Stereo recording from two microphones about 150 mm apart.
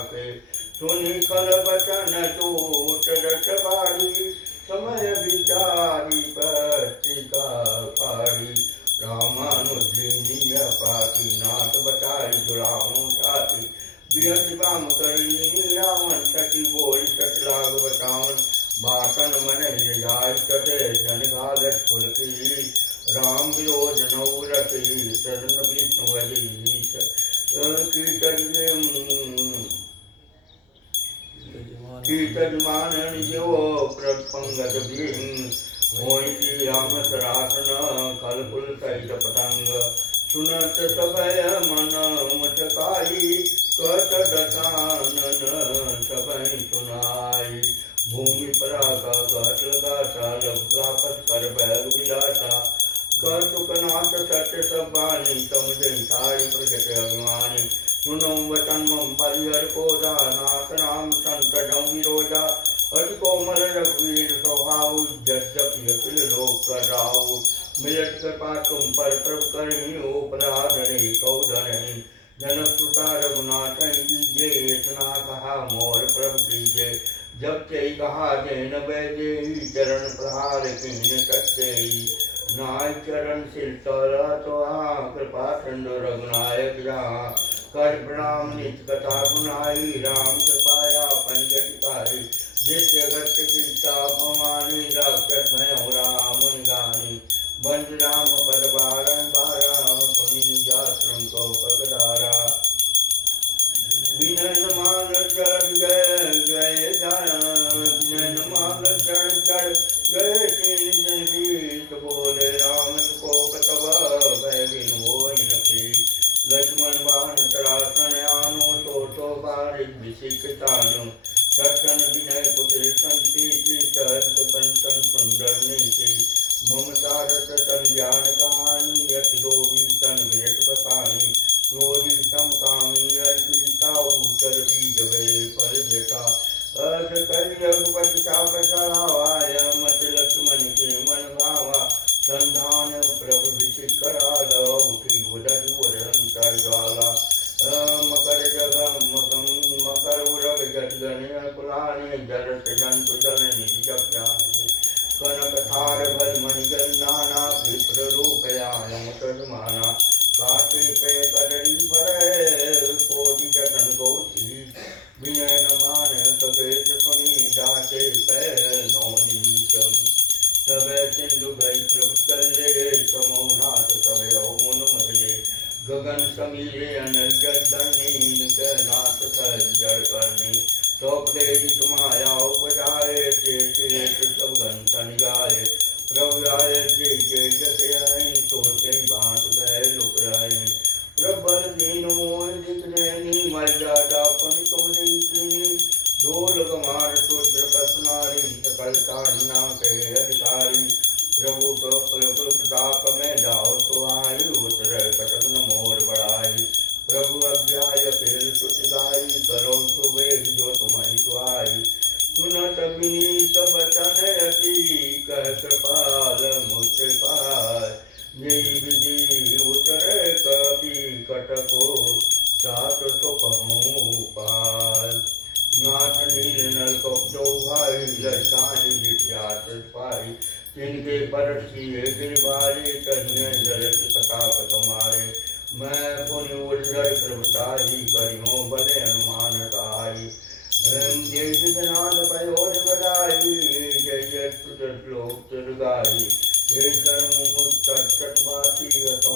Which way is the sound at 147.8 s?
20° right (ahead or behind).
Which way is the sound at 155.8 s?
20° right (ahead or behind).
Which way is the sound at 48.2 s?
20° right (ahead or behind).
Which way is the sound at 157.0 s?
20° right (ahead or behind).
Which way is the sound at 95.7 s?
20° right (ahead or behind).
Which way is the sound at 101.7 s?
25° right (ahead or behind).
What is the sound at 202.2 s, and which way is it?
Jingle bell, 20° right (ahead or behind).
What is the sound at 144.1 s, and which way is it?
Music, 20° right (ahead or behind).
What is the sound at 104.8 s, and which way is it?
Music, 25° right (ahead or behind).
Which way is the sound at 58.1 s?
20° right (ahead or behind).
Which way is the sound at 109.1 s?
25° right (ahead or behind).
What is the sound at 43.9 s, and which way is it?
Speech, 20° right (ahead or behind).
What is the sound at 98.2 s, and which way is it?
Music, 20° right (ahead or behind).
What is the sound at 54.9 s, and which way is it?
Jingle bell, 20° right (ahead or behind).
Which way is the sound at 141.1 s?
20° right (ahead or behind).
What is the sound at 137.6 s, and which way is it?
Music, 20° right (ahead or behind).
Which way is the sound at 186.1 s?
20° right (ahead or behind).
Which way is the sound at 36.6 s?
20° right (ahead or behind).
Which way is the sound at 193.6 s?
20° right (ahead or behind).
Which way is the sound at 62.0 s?
20° right (ahead or behind).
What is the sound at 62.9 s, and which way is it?
Music, 20° right (ahead or behind).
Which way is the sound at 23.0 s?
15° right (ahead or behind).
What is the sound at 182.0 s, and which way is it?
Music, 20° right (ahead or behind).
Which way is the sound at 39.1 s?
20° right (ahead or behind).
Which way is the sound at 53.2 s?
20° right (ahead or behind).